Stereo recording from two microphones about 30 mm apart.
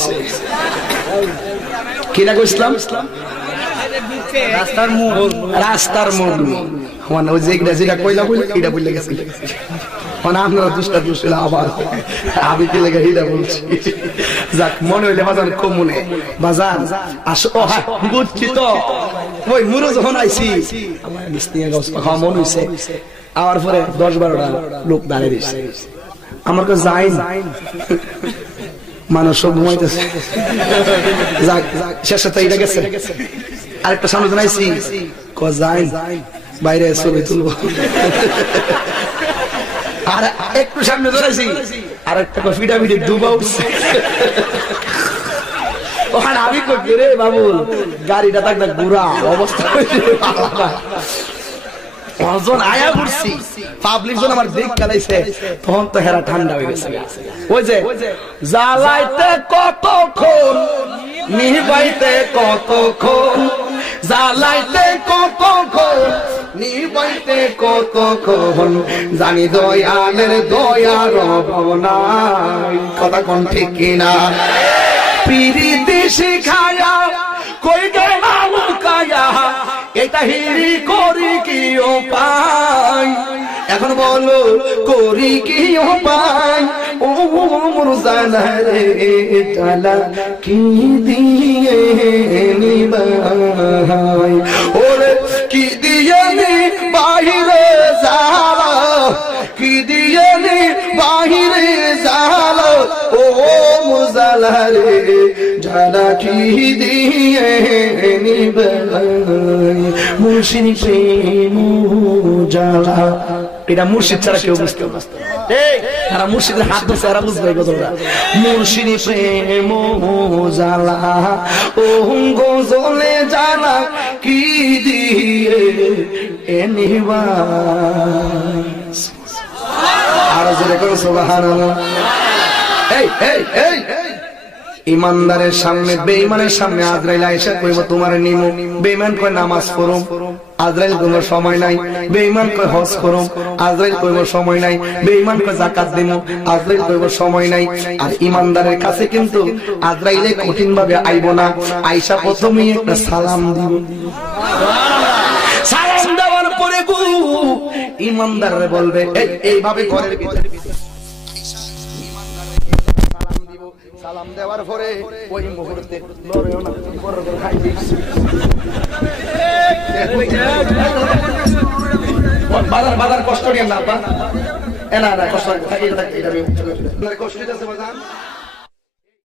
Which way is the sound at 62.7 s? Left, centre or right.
Left.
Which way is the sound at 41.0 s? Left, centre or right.
Centre.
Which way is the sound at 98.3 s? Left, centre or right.
Left.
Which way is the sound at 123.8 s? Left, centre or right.
Left.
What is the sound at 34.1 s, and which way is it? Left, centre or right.
Speech, centre.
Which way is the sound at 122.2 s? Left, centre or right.
Left.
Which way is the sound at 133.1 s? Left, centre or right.
Left.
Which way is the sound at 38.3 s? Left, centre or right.
Centre.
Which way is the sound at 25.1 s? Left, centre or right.
Left.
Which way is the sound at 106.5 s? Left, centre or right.
Left.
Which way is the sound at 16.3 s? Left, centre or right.
Left.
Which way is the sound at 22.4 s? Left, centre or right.
Centre.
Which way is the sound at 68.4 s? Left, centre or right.
Centre.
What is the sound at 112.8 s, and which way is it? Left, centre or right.
A man's voice, left.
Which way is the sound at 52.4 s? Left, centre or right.
Left.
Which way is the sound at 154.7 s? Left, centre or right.
Left.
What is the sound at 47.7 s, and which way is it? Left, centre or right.
A man's voice, left.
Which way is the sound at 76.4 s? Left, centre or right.
Left.